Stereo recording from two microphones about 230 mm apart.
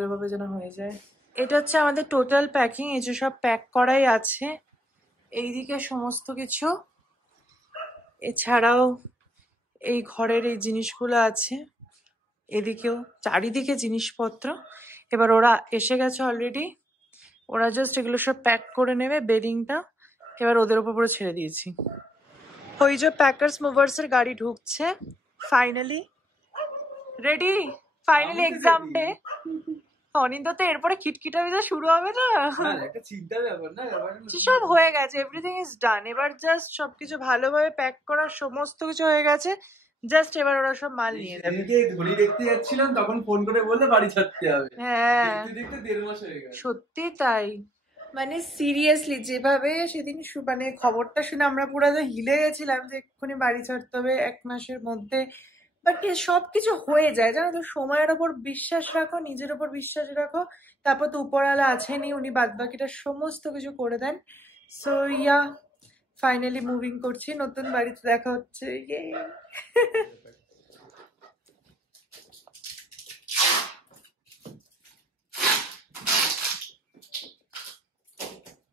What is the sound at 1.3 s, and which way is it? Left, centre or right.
A woman's voice, centre.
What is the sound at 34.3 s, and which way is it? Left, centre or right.
A woman's voice, centre.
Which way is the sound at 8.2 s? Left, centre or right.
Centre.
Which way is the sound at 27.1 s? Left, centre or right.
Centre.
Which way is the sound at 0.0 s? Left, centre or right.
Centre.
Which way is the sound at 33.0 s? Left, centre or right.
Right.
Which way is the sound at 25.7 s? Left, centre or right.
Right.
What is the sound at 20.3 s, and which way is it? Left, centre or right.
A woman's voice, centre.